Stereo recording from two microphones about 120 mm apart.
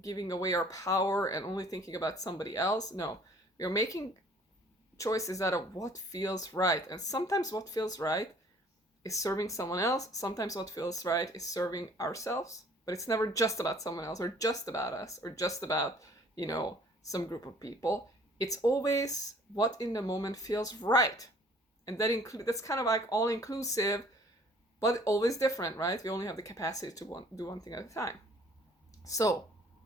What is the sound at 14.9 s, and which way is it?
Speech, 25° left (ahead or behind).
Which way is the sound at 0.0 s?
30° left (ahead or behind).